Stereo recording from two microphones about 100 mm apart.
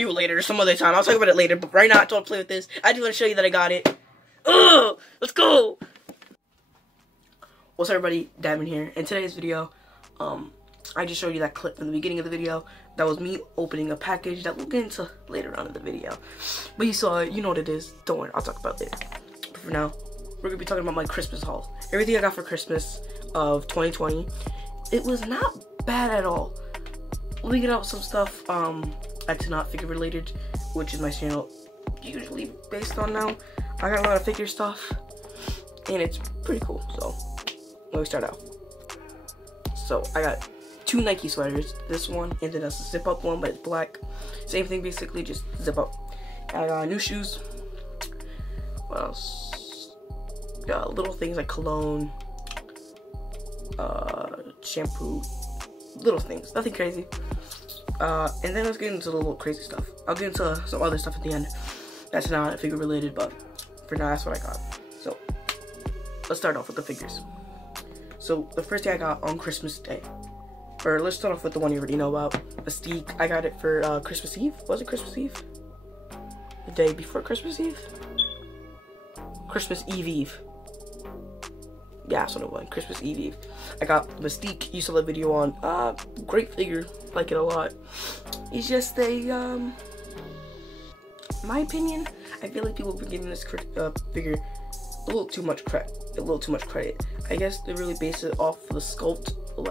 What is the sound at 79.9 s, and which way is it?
Speech, centre (ahead or behind).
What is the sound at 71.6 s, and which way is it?
Speech, 5° left (ahead or behind).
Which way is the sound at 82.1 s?
Centre (ahead or behind).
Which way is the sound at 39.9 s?
Centre (ahead or behind).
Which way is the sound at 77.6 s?
20° right (ahead or behind).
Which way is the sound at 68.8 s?
5° right (ahead or behind).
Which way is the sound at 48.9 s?
Centre (ahead or behind).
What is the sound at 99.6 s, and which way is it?
Music, centre (ahead or behind).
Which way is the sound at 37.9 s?
Centre (ahead or behind).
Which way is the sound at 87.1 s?
Centre (ahead or behind).